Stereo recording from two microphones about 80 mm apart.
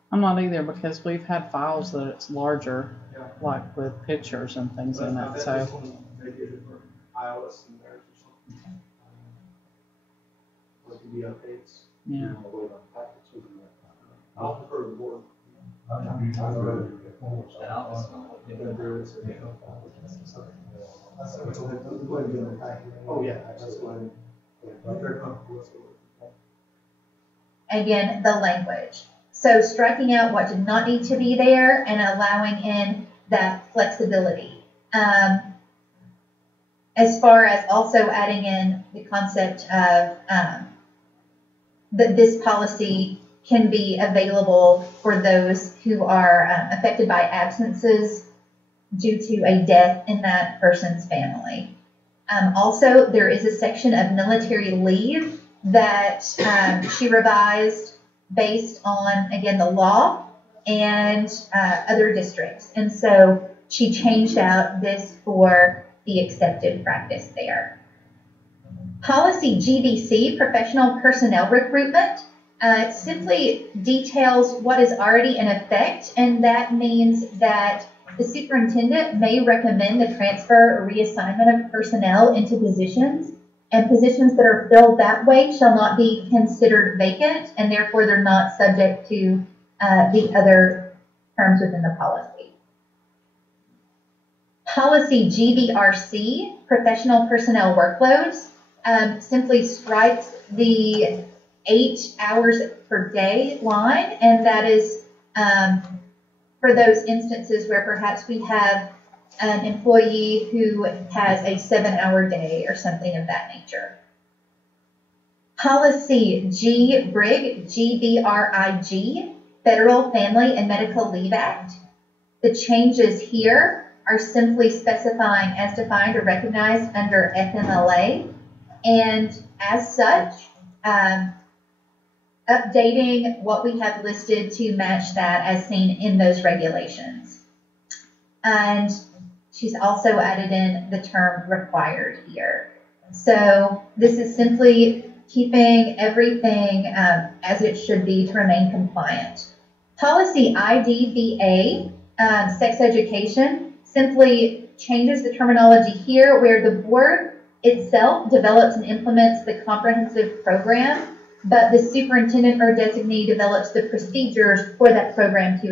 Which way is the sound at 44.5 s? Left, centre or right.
Centre.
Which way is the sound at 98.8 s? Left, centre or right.
Centre.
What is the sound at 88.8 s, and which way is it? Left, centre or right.
A woman's voice, centre.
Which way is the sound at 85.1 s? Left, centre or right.
Centre.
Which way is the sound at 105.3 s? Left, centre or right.
Centre.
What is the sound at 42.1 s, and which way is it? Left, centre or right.
Speech, centre.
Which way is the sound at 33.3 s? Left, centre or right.
Left.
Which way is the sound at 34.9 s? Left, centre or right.
Centre.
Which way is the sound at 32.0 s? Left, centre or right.
Centre.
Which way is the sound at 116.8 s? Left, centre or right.
Centre.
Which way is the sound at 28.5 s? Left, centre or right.
Centre.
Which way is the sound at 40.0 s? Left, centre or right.
Centre.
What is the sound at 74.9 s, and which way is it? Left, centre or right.
A woman's voice, centre.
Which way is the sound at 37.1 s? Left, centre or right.
Centre.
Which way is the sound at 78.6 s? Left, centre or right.
Centre.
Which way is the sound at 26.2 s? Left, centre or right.
Left.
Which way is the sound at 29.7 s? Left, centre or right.
Centre.